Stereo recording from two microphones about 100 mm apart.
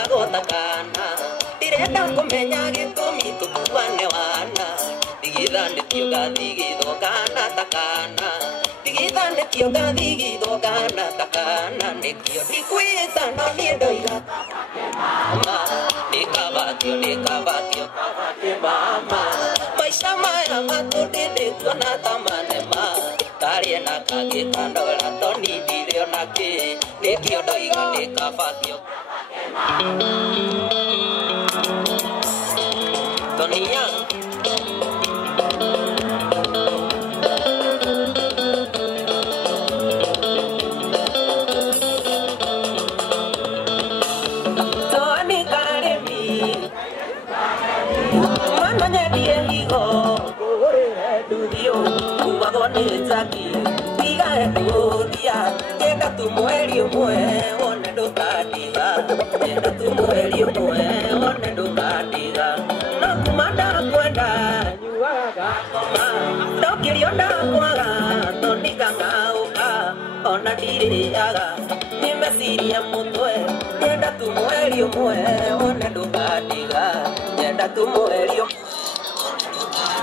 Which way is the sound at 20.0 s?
15° left (ahead or behind).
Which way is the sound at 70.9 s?
20° left (ahead or behind).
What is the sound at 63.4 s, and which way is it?
Music, 25° left (ahead or behind).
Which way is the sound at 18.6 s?
15° left (ahead or behind).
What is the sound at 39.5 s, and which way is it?
Music, 20° left (ahead or behind).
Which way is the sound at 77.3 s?
10° right (ahead or behind).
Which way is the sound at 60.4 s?
25° left (ahead or behind).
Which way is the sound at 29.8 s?
15° left (ahead or behind).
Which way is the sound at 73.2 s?
20° left (ahead or behind).